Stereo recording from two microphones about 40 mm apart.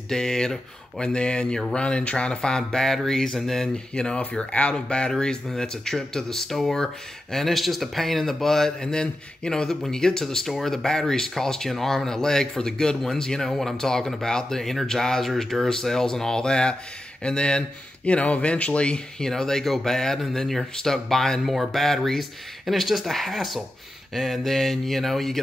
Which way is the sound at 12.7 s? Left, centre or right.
Centre.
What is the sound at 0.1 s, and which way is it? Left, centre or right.
A man's voice, centre.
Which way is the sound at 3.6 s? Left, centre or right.
Left.